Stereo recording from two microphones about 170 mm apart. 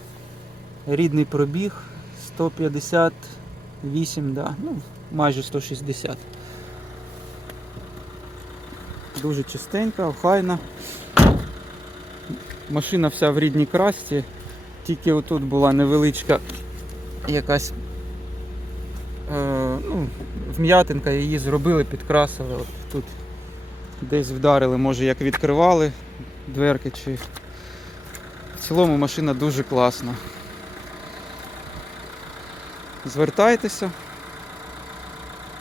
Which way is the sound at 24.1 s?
5° right (ahead or behind).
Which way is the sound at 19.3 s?
15° right (ahead or behind).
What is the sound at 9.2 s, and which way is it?
Speech, 15° right (ahead or behind).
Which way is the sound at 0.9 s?
30° right (ahead or behind).